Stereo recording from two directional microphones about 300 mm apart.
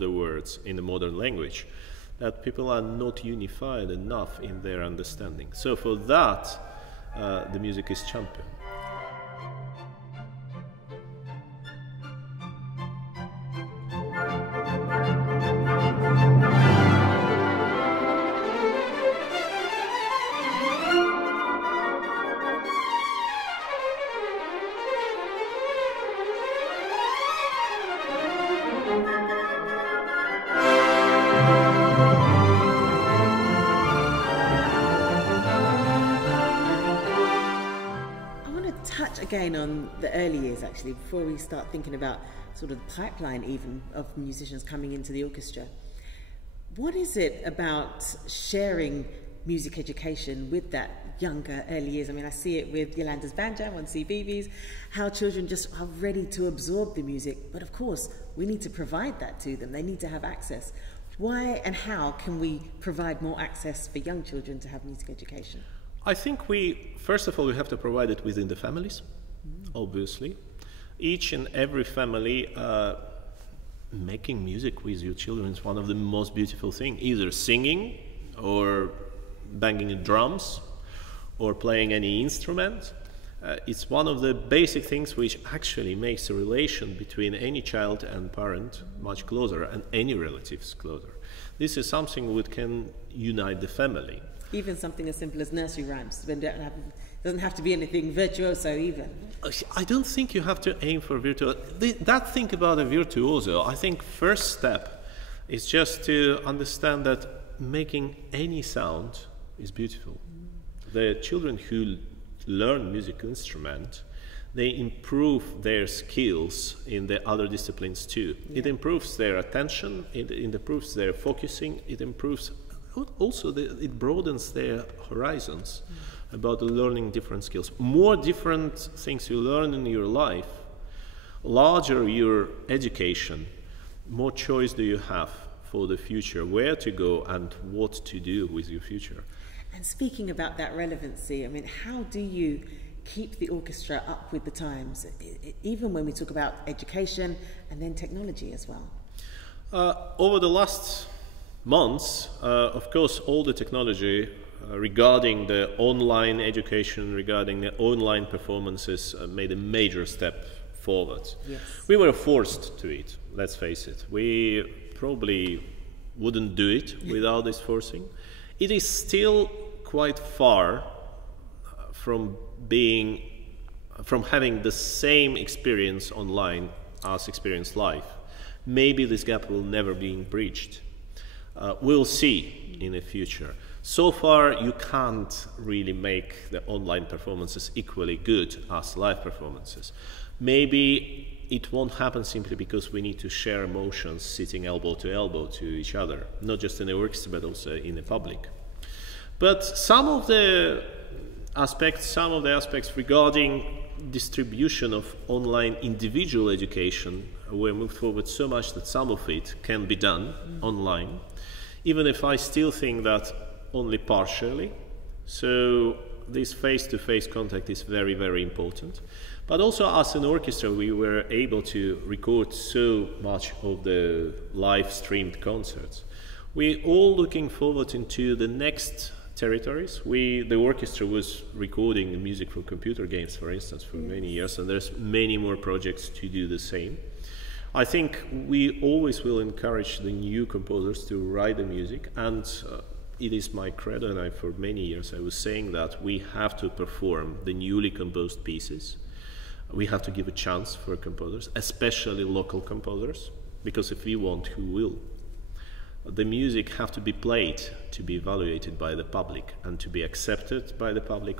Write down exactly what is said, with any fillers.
the words in the modern language, that people are not unified enough in their understanding. So for that, uh, the music is champion. Again on the early years, actually, before we start thinking about sort of the pipeline even of musicians coming into the orchestra. What is it about sharing music education with that younger early years? I mean, I see it with Yolanda's Bandjam on C B B S, how children just are ready to absorb the music, but of course we need to provide that to them. They need to have access. Why and how can we provide more access for young children to have music education? I think we, first of all, we have to provide it within the families, mm. obviously. Each and every family, uh, making music with your children is one of the most beautiful things, either singing or banging the drums or playing any instrument. Uh, it's one of the basic things which actually makes the relation between any child and parent much closer, and any relatives closer. This is something which can unite the family. Even something as simple as nursery rhymes. It doesn't have to be anything virtuoso even. I don't think you have to aim for virtuoso. That thing about a virtuoso, I think first step is just to understand that making any sound is beautiful. Mm. The children who learn music instrument, they improve their skills in the other disciplines too. Yeah. It improves their attention, it, it improves their focusing, it improves also the, it broadens their horizons mm. about learning different skills. More different things you learn in your life, larger your education, more choice do you have for the future, where to go and what to do with your future. And speaking about that relevancy, I mean, how do you keep the orchestra up with the times, even when we talk about education and then technology as well? Uh, over the last months, uh, of course, all the technology uh, regarding the online education, regarding the online performances uh, made a major step forward. Yes. We were forced to it, let's face it. We probably wouldn't do it without this forcing. It is still quite far from being, from having the same experience online as experienced live. Maybe this gap will never be bridged. Uh, we'll see in the future. So far, you can't really make the online performances equally good as live performances. Maybe it won't happen simply because we need to share emotions sitting elbow to elbow to each other, not just in the orchestra, but also in the public. But some of the aspects, some of the aspects regarding distribution of online individual education, we moved forward so much that some of it can be done mm. online, even if I still think that only partially. So this face-to-face contact is very, very important. But also as an orchestra, we were able to record so much of the live-streamed concerts. We're all looking forward into the next territories. We, the orchestra was recording the music for computer games, for instance, for many years, and there's many more projects to do the same. I think we always will encourage the new composers to write the music, and uh, it is my credo, and I, for many years I was saying that we have to perform the newly composed pieces. We have to give a chance for composers, especially local composers, because if we want, who will? The music have to be played to be evaluated by the public and to be accepted by the public.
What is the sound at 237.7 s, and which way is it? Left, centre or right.
Speech, right.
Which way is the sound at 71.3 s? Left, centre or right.
Right.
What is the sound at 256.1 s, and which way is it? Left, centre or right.
Speech, right.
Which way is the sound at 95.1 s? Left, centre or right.
Left.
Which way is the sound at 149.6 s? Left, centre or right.
Right.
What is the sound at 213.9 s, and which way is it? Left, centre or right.
Speech, right.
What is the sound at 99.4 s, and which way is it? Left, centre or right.
Speech, right.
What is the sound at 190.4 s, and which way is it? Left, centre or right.
A man's voice, right.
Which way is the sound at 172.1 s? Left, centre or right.
Right.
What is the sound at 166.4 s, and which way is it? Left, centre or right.
A man's voice, right.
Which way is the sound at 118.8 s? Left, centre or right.
Right.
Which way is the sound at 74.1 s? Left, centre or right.
Right.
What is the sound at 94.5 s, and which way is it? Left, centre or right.
Speech, left.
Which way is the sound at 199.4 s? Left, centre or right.
Right.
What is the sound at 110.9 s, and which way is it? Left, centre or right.
Speech, right.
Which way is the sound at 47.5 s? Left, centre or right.
Left.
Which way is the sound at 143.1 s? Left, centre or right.
Left.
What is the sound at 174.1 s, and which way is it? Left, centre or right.
A man's voice, right.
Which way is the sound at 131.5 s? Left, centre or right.
Right.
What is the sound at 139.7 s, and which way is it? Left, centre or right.
A woman's voice, left.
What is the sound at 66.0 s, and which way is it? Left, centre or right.
A man's voice, right.